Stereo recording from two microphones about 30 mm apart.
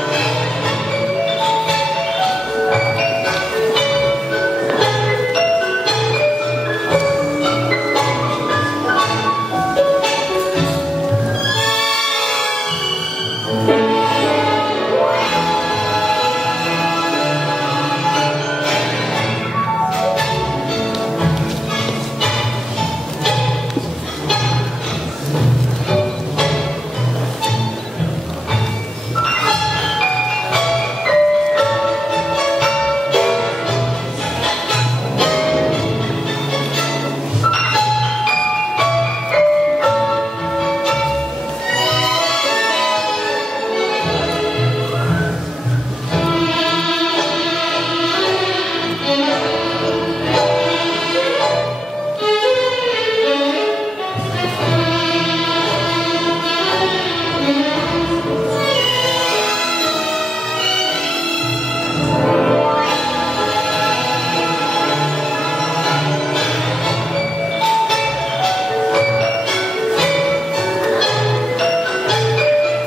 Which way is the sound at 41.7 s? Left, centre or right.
Centre.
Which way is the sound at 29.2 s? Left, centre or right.
Centre.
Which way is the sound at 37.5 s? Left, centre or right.
Centre.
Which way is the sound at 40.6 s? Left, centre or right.
Centre.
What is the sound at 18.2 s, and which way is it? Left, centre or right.
Music, centre.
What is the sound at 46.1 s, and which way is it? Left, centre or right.
Music, centre.